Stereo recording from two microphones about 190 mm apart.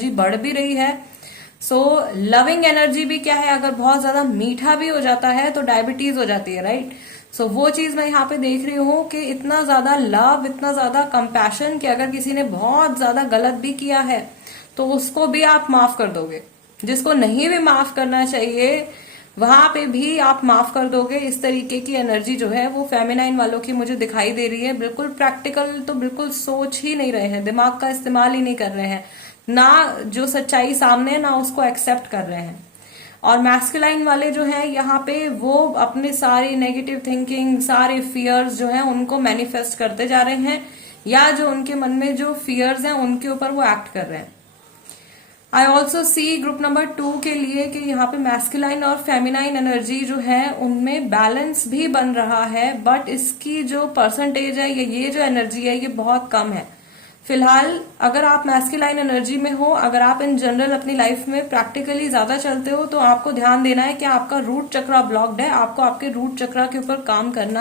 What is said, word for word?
बढ़ भी रही है। सो लविंग एनर्जी भी क्या है, अगर बहुत ज्यादा मीठा भी हो जाता है तो डायबिटीज हो जाती है, राइट। सो so, वो चीज मैं यहाँ पे देख रही हूँ कि इतना ज्यादा लव, इतना ज्यादा कंपैशन कि अगर किसी ने बहुत ज्यादा गलत भी किया है तो उसको भी आप माफ कर दोगे। जिसको नहीं भी माफ करना चाहिए वहां पे भी आप माफ कर दोगे। इस तरीके की एनर्जी जो है वो फेमिनाइन वालों की मुझे दिखाई दे रही है। बिल्कुल प्रैक्टिकल, तो बिल्कुल सोच ही नहीं रहे हैं, दिमाग का इस्तेमाल ही नहीं कर रहे हैं, ना जो सच्चाई सामने है ना उसको एक्सेप्ट कर रहे हैं। और मैस्कुलाइन वाले जो हैं यहाँ पे वो अपने सारी नेगेटिव थिंकिंग, सारे फियर्स जो हैं उनको मैनिफेस्ट करते जा रहे हैं, या जो उनके मन में जो फियर्स हैं उनके ऊपर वो एक्ट कर रहे हैं। I also see group number two के लिए कि यहाँ पे मैस्कुलाइन और फेमिनाइन एनर्जी जो है उनमें बैलेंस भी बन रहा है, बट इसकी जो परसेंटेज है, ये ये जो एनर्जी है ये बहुत कम है फिलहाल। अगर आप मैस्कुलाइन एनर्जी में हो, अगर आप इन जनरल अपनी लाइफ में प्रैक्टिकली ज्यादा चलते हो तो आपको ध्यान देना है कि आपका रूट चक्रा ब्लॉक्ड है, आपको आपके रूट चक्रा के ऊपर काम करना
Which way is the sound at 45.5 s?
50° left (ahead or behind).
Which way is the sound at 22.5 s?
55° left (ahead or behind).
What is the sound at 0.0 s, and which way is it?
A woman's voice, 50° left (ahead or behind).